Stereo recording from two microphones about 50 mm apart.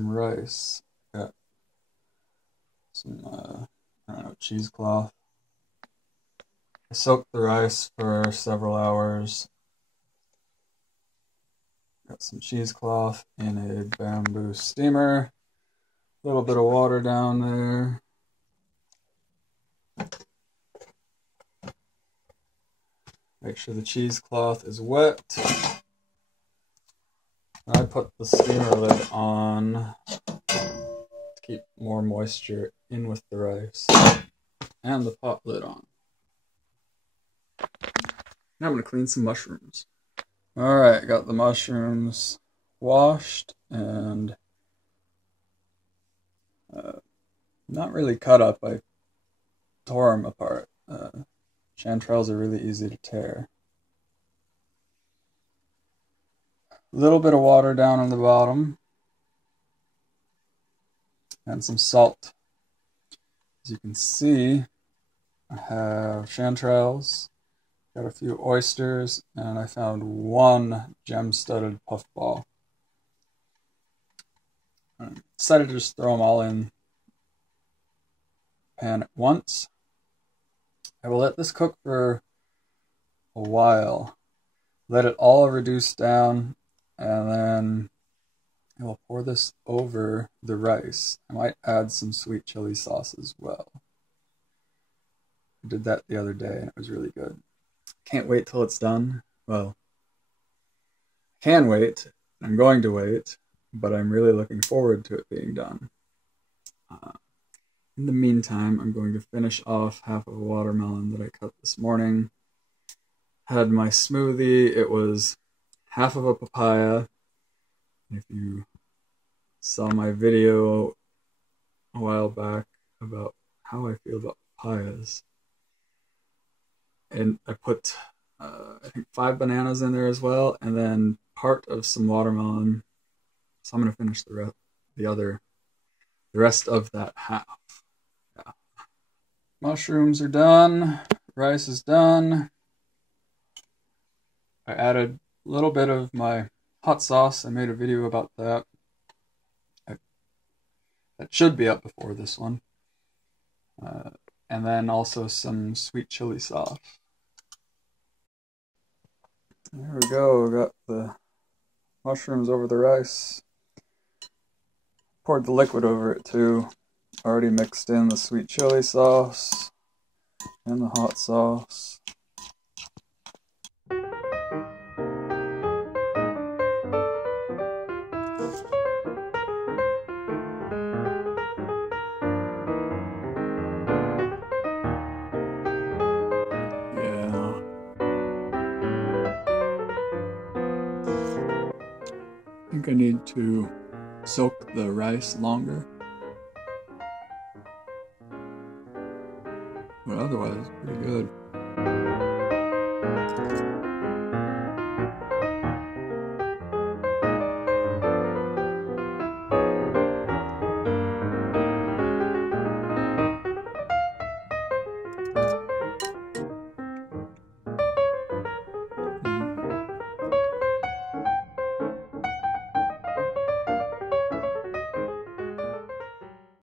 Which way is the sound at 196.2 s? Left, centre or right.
Centre.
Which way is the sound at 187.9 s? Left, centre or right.
Centre.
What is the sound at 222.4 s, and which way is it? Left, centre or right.
Music, centre.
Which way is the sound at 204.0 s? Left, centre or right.
Centre.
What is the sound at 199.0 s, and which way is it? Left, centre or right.
Music, centre.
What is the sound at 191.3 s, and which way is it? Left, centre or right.
Music, centre.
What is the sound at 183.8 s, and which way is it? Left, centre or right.
Music, centre.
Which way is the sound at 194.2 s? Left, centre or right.
Right.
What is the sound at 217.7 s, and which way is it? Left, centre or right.
Music, centre.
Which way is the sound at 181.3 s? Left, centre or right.
Centre.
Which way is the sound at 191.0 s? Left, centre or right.
Right.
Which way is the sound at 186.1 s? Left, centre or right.
Right.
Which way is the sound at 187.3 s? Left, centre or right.
Right.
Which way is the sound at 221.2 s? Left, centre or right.
Right.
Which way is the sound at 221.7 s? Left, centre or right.
Centre.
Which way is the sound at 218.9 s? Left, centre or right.
Centre.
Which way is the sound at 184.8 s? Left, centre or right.
Centre.